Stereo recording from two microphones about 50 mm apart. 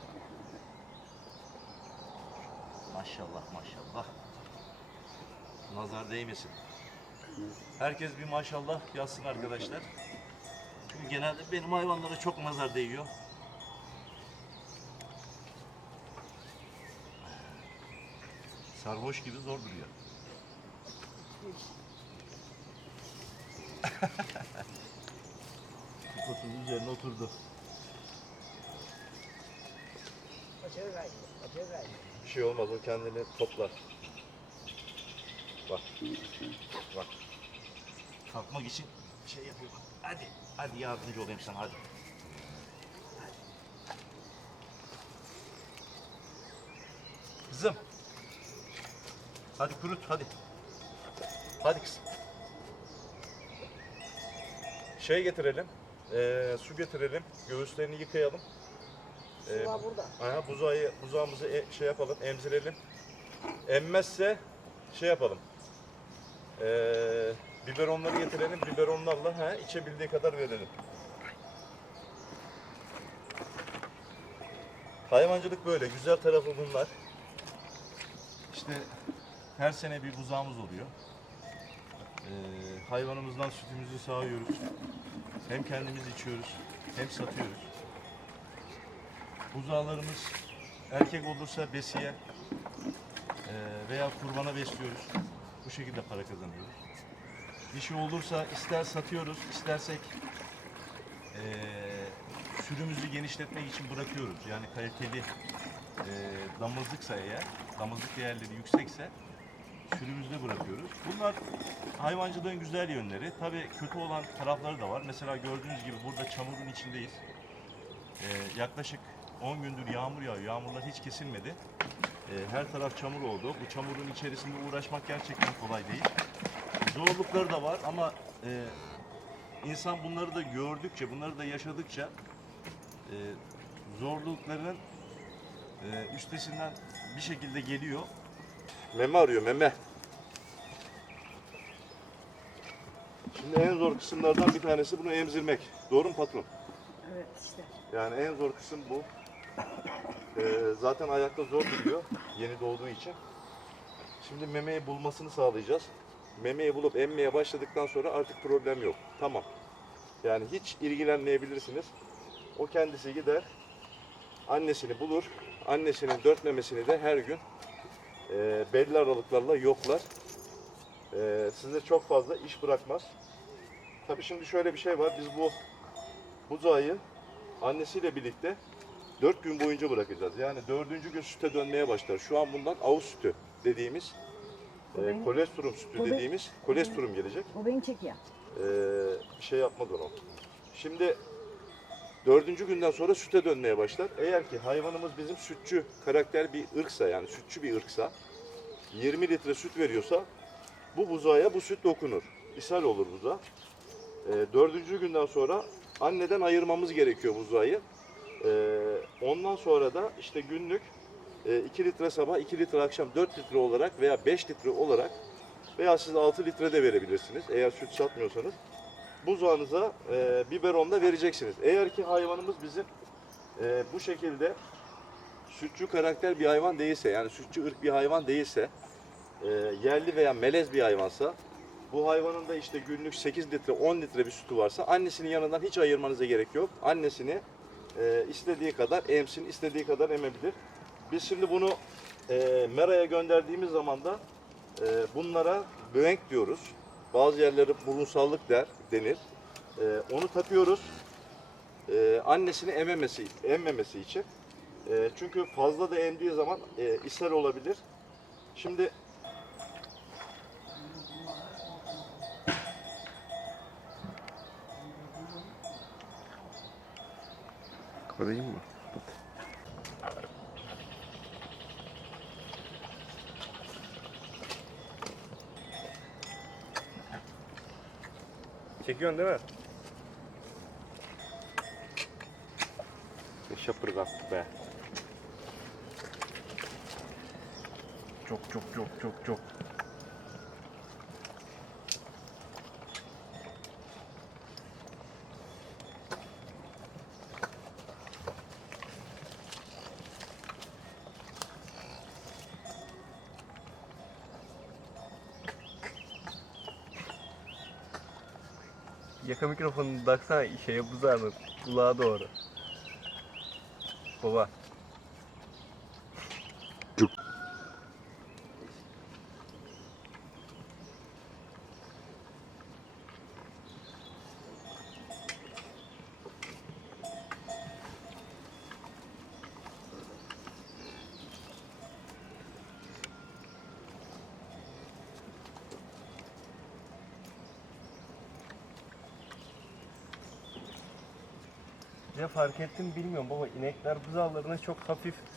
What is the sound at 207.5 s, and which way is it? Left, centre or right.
Speech, centre.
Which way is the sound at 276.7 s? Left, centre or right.
Centre.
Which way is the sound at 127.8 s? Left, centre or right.
Centre.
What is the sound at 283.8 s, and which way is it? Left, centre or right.
Speech, right.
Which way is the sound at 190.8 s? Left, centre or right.
Centre.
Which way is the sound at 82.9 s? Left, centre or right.
Centre.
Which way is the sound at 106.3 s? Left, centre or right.
Right.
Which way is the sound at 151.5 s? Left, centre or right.
Left.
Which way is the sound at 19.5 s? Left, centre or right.
Centre.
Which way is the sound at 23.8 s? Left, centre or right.
Centre.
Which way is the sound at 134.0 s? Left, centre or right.
Centre.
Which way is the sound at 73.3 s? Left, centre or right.
Left.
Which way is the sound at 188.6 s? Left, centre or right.
Centre.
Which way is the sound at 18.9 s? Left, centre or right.
Centre.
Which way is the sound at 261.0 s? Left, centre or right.
Left.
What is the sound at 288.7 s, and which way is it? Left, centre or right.
Speech, right.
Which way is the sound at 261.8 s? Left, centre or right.
Left.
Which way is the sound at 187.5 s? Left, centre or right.
Left.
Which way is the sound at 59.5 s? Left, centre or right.
Centre.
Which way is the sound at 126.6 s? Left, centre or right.
Right.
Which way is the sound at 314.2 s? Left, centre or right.
Right.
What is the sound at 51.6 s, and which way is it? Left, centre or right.
Speech, centre.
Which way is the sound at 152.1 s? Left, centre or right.
Left.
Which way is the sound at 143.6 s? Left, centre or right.
Centre.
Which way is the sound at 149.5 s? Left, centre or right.
Left.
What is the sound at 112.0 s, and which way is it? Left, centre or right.
A man's voice, centre.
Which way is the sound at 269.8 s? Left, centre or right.
Left.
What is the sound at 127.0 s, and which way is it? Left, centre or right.
Speech, right.